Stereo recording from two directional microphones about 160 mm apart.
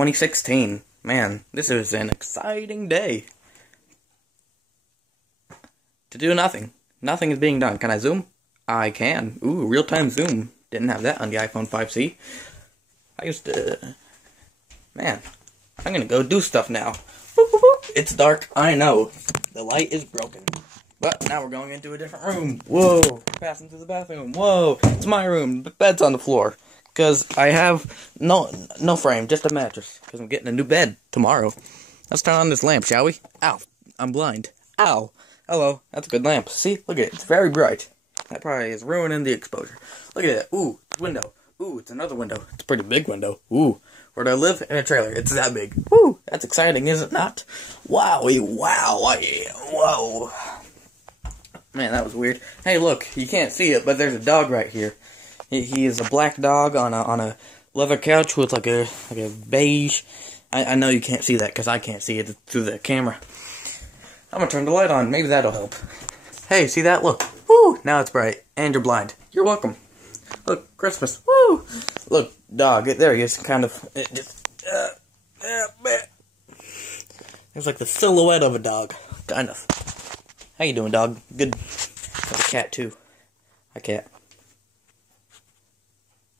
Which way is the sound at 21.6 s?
15° right (ahead or behind).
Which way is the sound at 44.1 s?
20° left (ahead or behind).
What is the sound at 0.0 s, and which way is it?
Speech, 10° left (ahead or behind).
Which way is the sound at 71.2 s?
25° left (ahead or behind).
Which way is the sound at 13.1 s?
5° right (ahead or behind).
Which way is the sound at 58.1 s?
Centre (ahead or behind).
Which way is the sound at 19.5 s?
40° left (ahead or behind).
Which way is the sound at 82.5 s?
10° left (ahead or behind).